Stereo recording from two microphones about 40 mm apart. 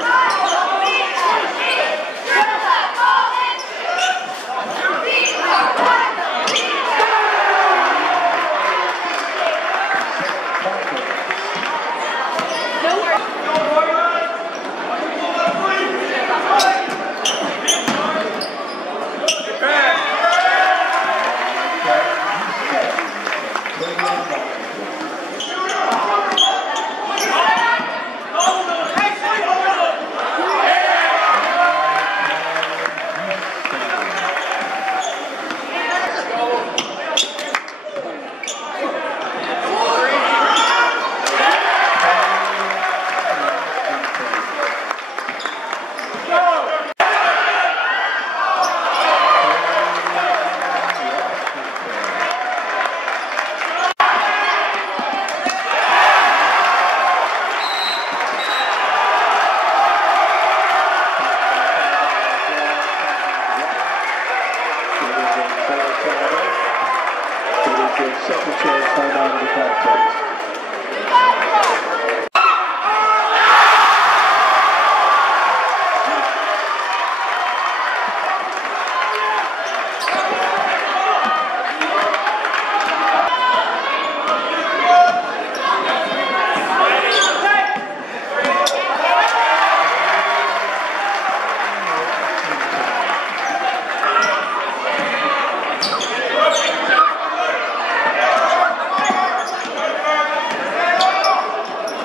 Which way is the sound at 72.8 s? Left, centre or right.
Right.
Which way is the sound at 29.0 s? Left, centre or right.
Centre.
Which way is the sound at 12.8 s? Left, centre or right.
Centre.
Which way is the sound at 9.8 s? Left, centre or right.
Right.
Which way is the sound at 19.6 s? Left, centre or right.
Right.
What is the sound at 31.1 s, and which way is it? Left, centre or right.
Crowd, right.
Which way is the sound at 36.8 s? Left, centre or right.
Right.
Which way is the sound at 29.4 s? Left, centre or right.
Centre.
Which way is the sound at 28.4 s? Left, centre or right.
Left.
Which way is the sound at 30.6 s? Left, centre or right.
Right.